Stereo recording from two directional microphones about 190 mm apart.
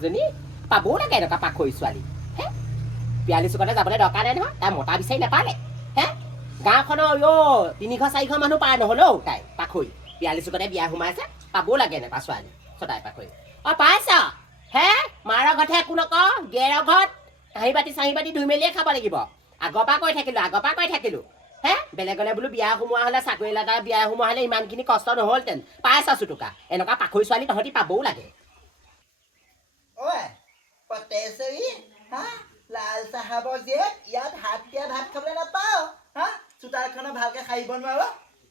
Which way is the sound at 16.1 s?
Centre (ahead or behind).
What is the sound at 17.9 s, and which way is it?
A woman's voice, 30° right (ahead or behind).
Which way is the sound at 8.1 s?
Centre (ahead or behind).